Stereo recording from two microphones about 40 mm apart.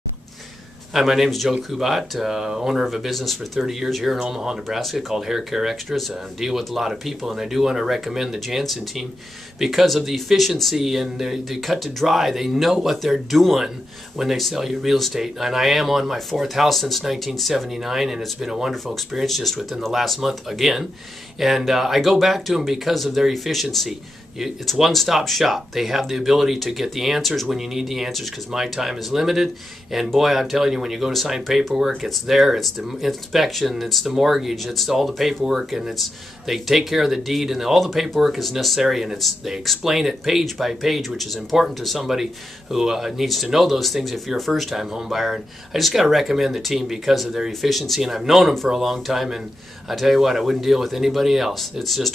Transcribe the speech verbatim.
Hi, my name is Joe Kubat, uh, owner of a business for thirty years here in Omaha, Nebraska called Hair Care Extras. I deal with a lot of people, and I do want to recommend the Jansen team because of the efficiency and the, the cut to dry. They know what they're doing when they sell you real estate. And I am on my fourth house since nineteen seventy-nine, and it's been a wonderful experience just within the last month again. And uh, I go back to them because of their efficiency. It's one-stop shop. They have the ability to get the answers when you need the answers because my time is limited. And boy, I'm telling you, when you go to sign paperwork, it's there. It's the inspection, it's the mortgage, it's all the paperwork, and it's they take care of the deed, and all the paperwork is necessary, and it's they explain it page by page, which is important to somebody who uh, needs to know those things if you're a first-time home buyer. And I just got to recommend the team because of their efficiency, and I've known them for a long time, and I tell you what, I wouldn't deal with anybody else. It's just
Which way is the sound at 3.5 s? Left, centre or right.
Centre.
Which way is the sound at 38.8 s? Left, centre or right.
Centre.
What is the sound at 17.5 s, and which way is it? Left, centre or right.
Speech, centre.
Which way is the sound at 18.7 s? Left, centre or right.
Centre.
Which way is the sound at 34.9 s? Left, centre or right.
Centre.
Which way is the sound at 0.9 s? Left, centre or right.
Centre.